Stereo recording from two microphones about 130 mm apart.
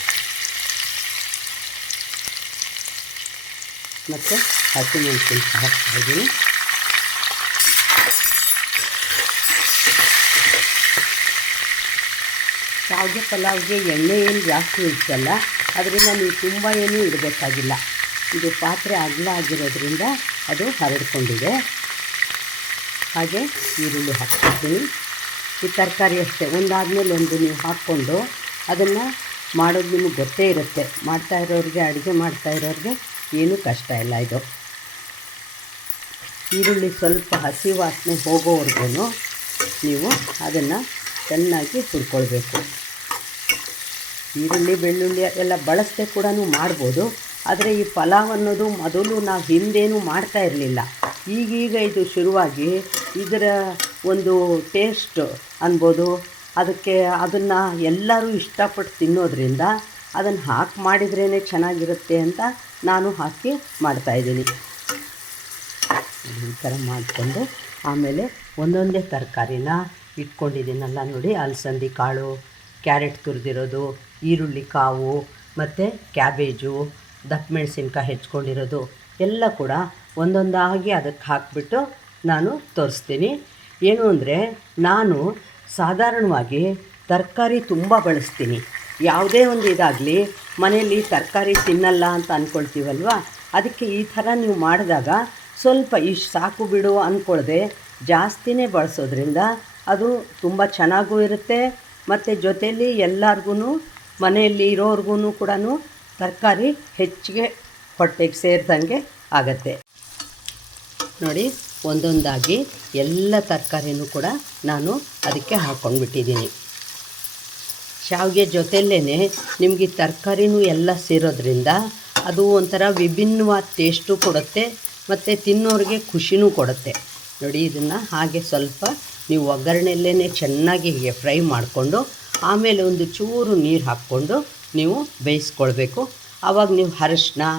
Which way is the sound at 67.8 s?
20° left (ahead or behind).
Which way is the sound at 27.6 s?
40° left (ahead or behind).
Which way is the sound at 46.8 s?
10° left (ahead or behind).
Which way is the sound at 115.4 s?
10° right (ahead or behind).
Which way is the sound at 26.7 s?
15° left (ahead or behind).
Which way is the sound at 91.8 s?
10° left (ahead or behind).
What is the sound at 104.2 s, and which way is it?
Speech, 20° left (ahead or behind).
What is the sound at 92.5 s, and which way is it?
Speech, 5° right (ahead or behind).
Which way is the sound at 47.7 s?
10° left (ahead or behind).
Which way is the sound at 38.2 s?
10° left (ahead or behind).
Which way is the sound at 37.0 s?
20° left (ahead or behind).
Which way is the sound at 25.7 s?
20° left (ahead or behind).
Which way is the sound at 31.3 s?
50° left (ahead or behind).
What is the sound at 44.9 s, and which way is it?
Frying, 15° left (ahead or behind).